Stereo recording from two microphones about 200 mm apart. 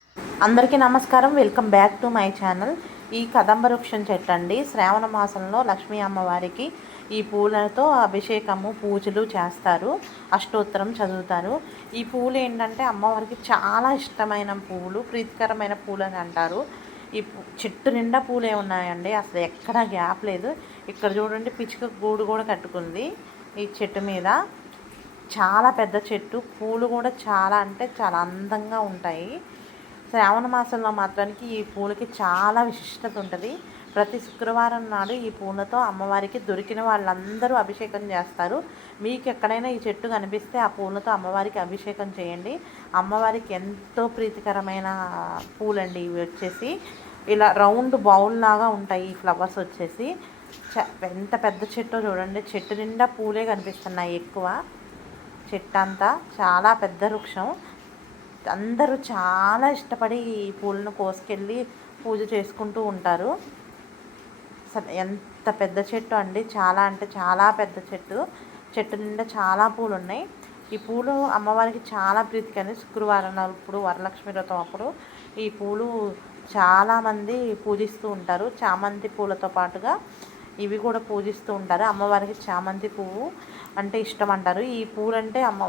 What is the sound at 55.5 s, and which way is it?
A woman's voice, 5° left (ahead or behind).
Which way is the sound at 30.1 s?
5° left (ahead or behind).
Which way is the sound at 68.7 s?
Centre (ahead or behind).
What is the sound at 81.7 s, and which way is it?
A woman's voice, 5° left (ahead or behind).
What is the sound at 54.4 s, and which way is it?
Speech, 25° left (ahead or behind).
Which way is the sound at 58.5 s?
5° left (ahead or behind).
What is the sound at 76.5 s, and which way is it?
A woman's voice, 5° left (ahead or behind).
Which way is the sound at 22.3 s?
Centre (ahead or behind).